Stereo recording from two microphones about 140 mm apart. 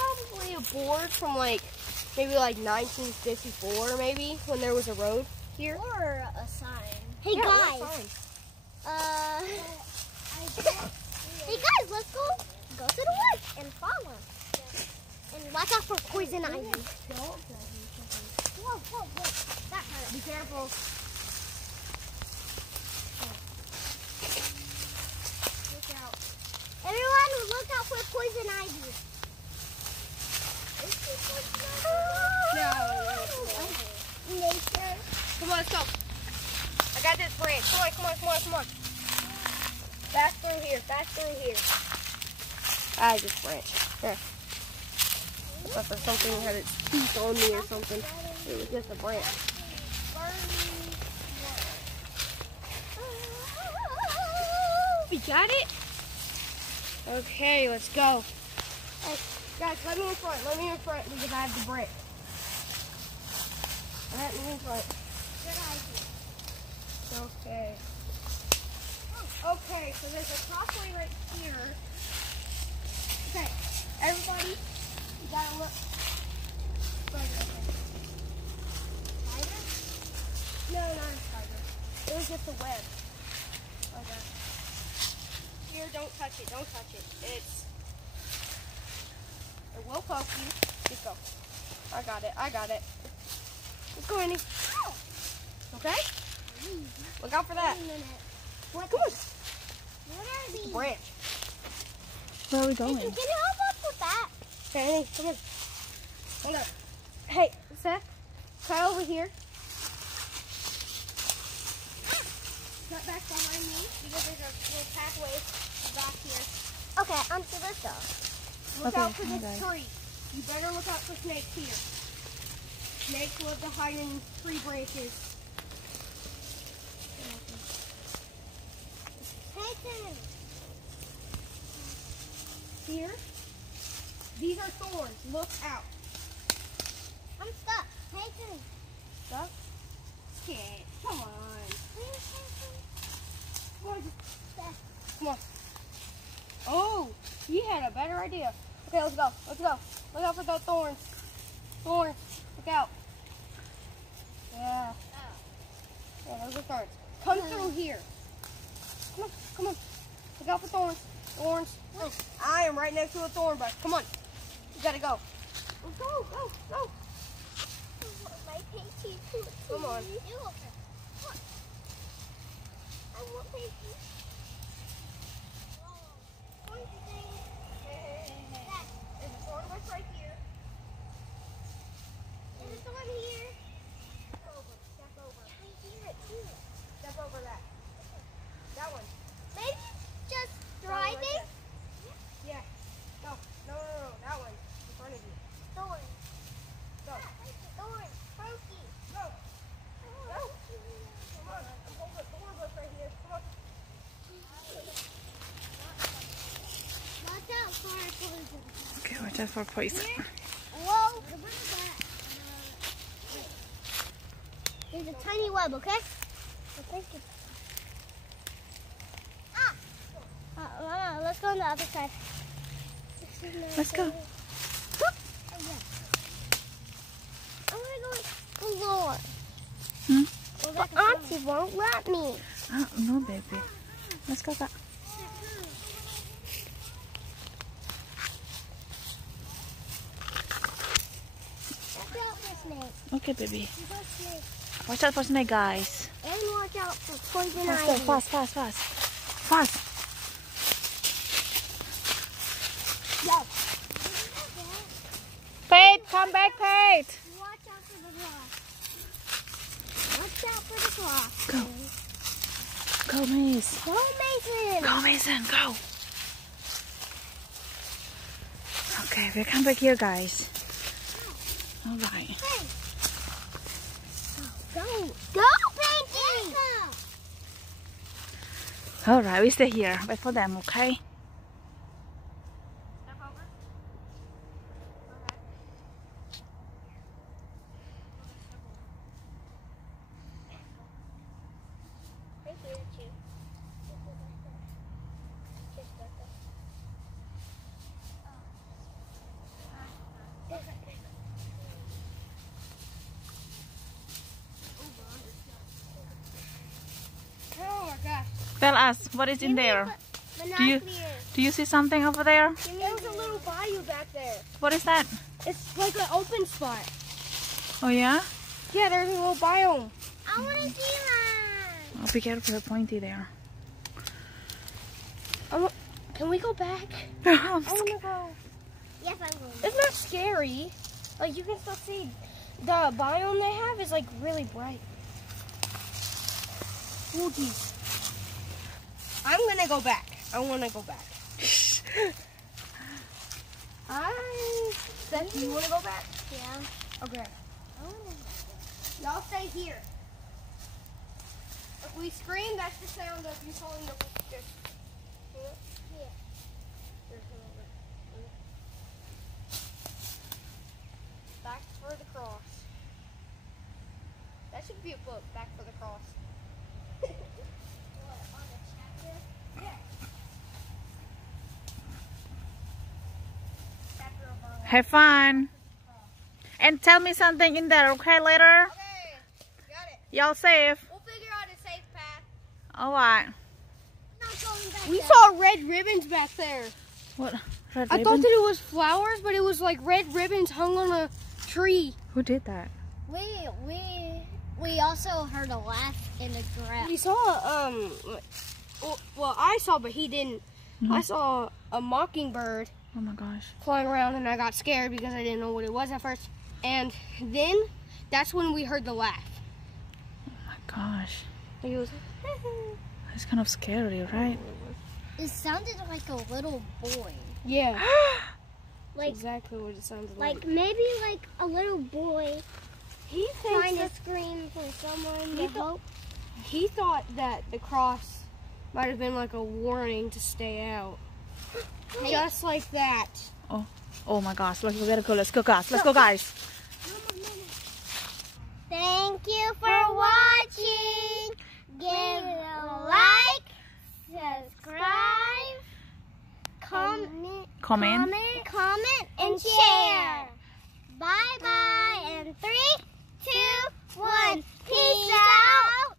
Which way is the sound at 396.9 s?
25° left (ahead or behind).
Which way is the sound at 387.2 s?
25° left (ahead or behind).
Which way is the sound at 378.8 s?
10° right (ahead or behind).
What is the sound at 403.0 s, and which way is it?
Speech, 25° left (ahead or behind).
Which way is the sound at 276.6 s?
65° left (ahead or behind).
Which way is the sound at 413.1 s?
30° left (ahead or behind).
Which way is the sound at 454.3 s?
15° left (ahead or behind).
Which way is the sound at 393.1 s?
20° right (ahead or behind).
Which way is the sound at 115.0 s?
60° right (ahead or behind).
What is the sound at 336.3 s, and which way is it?
Fire, 25° right (ahead or behind).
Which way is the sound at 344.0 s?
5° left (ahead or behind).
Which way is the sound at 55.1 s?
40° left (ahead or behind).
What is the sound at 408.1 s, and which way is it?
Speech, centre (ahead or behind).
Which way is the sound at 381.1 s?
5° right (ahead or behind).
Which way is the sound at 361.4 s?
10° left (ahead or behind).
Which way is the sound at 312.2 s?
10° left (ahead or behind).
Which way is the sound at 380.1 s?
10° left (ahead or behind).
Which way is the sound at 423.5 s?
80° right.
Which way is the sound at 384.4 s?
Centre (ahead or behind).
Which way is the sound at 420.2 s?
90° right.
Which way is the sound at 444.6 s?
5° right (ahead or behind).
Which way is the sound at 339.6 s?
5° left (ahead or behind).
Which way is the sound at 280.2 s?
20° left (ahead or behind).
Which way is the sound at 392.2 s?
10° left (ahead or behind).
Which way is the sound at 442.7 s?
5° right (ahead or behind).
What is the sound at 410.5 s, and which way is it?
Speech, 30° left (ahead or behind).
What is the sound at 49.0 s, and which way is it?
Speech, 15° right (ahead or behind).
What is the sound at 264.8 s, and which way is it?
Speech, 15° left (ahead or behind).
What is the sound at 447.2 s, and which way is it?
A child's voice, 15° left (ahead or behind).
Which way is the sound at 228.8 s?
25° right (ahead or behind).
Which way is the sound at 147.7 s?
40° left (ahead or behind).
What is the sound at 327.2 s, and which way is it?
Speech, 15° left (ahead or behind).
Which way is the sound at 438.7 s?
10° right (ahead or behind).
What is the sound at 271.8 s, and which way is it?
Speech, 40° left (ahead or behind).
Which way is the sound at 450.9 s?
5° right (ahead or behind).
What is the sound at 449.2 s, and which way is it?
A child's voice, 20° left (ahead or behind).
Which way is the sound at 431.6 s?
15° right (ahead or behind).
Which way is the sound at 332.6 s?
25° left (ahead or behind).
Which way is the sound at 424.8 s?
55° right (ahead or behind).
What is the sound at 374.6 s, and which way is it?
Speech, 15° left (ahead or behind).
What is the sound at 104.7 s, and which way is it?
Speech, 50° right (ahead or behind).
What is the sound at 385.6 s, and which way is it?
Speech, 65° left (ahead or behind).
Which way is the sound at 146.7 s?
35° left (ahead or behind).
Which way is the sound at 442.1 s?
15° left (ahead or behind).